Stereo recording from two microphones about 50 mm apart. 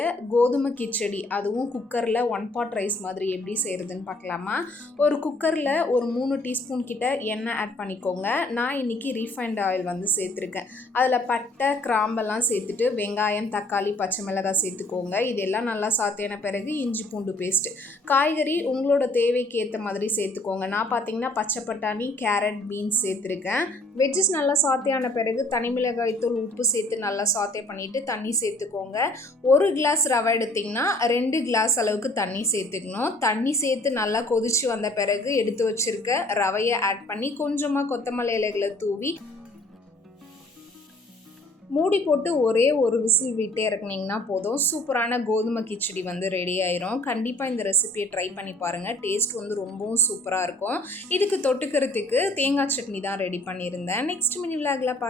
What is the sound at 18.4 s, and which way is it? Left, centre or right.
A woman's voice, left.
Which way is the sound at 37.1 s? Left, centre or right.
Left.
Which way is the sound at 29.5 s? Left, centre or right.
Left.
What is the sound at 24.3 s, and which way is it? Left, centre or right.
A woman's voice, left.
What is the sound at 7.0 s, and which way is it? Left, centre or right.
A woman's voice, left.